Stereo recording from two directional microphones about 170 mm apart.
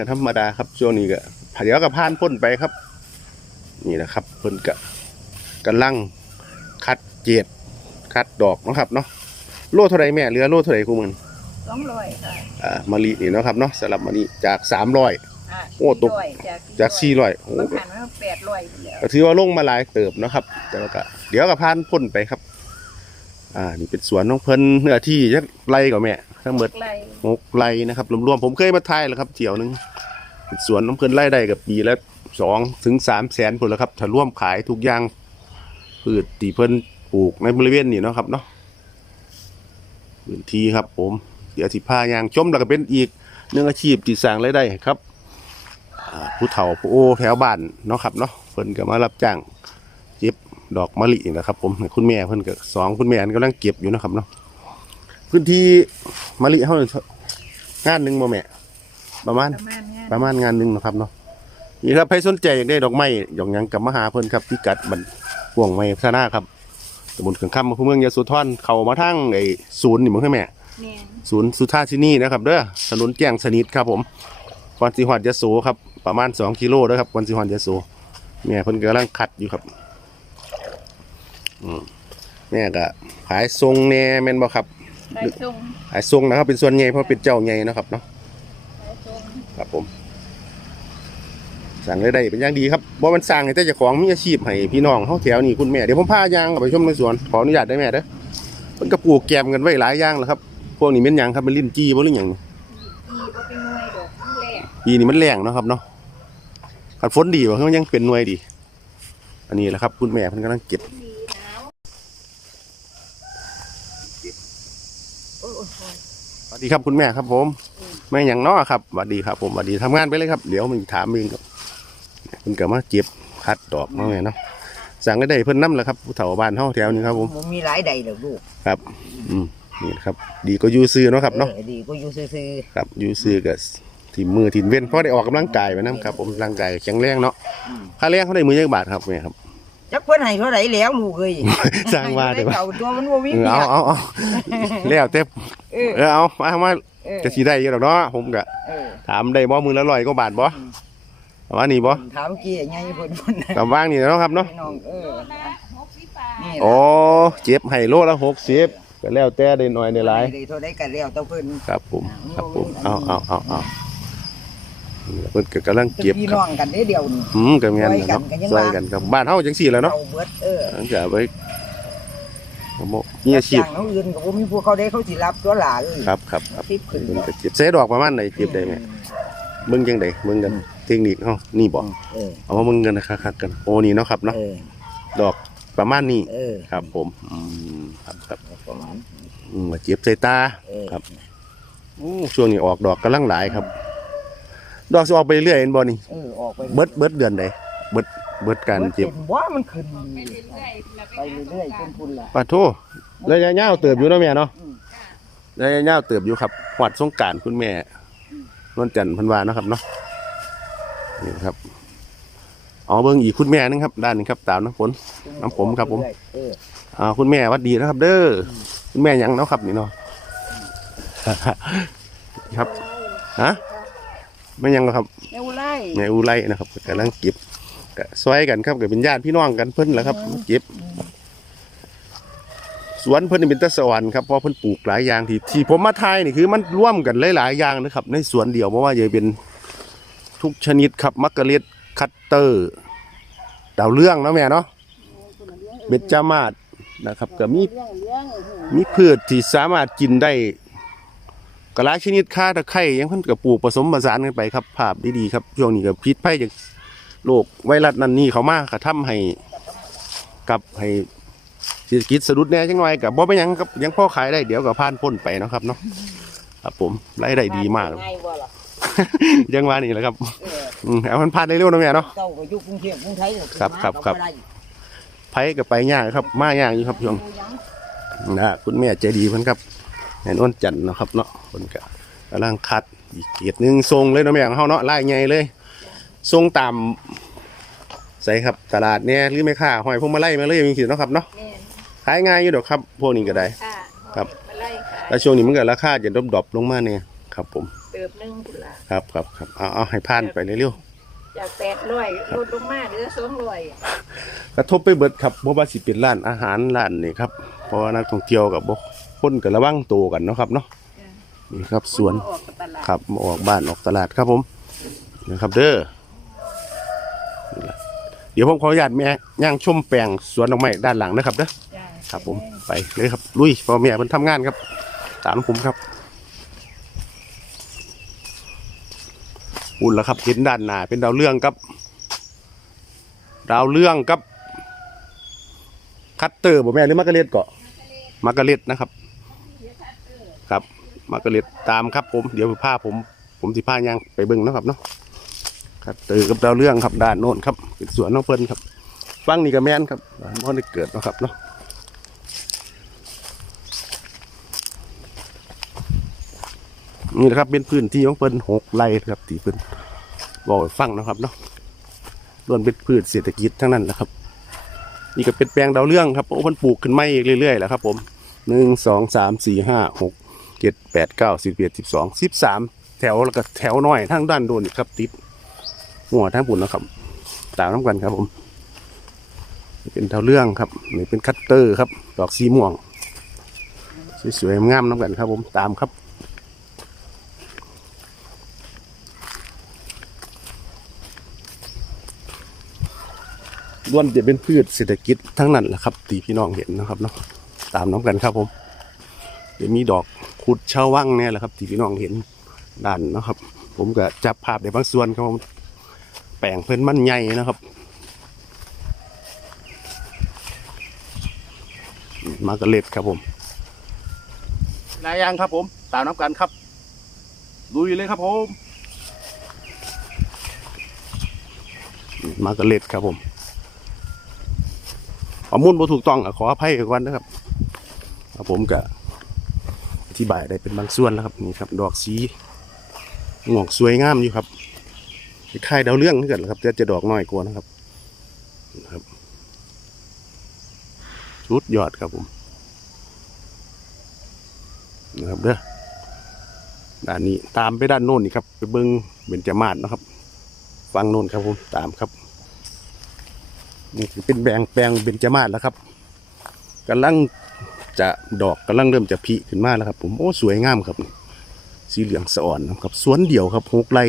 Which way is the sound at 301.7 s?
5° right (ahead or behind).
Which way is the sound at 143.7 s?
20° right (ahead or behind).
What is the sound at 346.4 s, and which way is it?
Speech, 15° right (ahead or behind).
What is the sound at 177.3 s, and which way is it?
Speech, 15° right (ahead or behind).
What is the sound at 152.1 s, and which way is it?
Speech, 10° left (ahead or behind).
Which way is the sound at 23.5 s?
Centre (ahead or behind).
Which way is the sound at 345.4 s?
15° left (ahead or behind).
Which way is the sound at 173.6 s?
10° left (ahead or behind).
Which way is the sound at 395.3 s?
5° right (ahead or behind).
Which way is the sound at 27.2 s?
5° left (ahead or behind).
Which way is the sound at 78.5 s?
5° right (ahead or behind).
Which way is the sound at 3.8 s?
Centre (ahead or behind).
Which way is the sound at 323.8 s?
15° right (ahead or behind).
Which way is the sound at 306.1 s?
15° right (ahead or behind).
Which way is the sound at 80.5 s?
5° left (ahead or behind).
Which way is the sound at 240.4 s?
15° right (ahead or behind).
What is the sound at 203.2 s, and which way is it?
A man's voice, 20° left (ahead or behind).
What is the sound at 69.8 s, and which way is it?
Speech, 5° right (ahead or behind).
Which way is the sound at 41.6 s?
Centre (ahead or behind).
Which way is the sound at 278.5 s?
20° right (ahead or behind).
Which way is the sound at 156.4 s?
Centre (ahead or behind).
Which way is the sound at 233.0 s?
Centre (ahead or behind).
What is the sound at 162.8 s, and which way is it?
Speech, 10° right (ahead or behind).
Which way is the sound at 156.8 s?
15° right (ahead or behind).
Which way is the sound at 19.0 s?
5° left (ahead or behind).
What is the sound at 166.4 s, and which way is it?
Speech, 15° left (ahead or behind).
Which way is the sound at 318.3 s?
5° right (ahead or behind).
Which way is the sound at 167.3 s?
5° right (ahead or behind).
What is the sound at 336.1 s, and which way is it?
Speech, 10° right (ahead or behind).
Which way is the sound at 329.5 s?
Centre (ahead or behind).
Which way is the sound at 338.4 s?
5° right (ahead or behind).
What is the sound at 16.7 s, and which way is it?
Speech, centre (ahead or behind).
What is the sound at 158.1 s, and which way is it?
Speech, 20° left (ahead or behind).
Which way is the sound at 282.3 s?
Centre (ahead or behind).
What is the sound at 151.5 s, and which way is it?
Speech, 5° right (ahead or behind).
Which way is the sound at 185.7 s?
5° right (ahead or behind).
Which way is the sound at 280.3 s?
5° right (ahead or behind).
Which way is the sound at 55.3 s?
20° right (ahead or behind).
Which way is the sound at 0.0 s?
10° left (ahead or behind).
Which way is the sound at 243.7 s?
20° right (ahead or behind).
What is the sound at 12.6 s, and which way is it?
Speech, centre (ahead or behind).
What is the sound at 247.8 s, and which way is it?
Speech, 30° left (ahead or behind).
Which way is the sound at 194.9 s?
15° right (ahead or behind).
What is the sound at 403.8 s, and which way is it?
Speech, 25° left (ahead or behind).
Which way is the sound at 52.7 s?
10° right (ahead or behind).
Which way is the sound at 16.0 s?
15° right (ahead or behind).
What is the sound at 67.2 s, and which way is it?
Speech, 5° left (ahead or behind).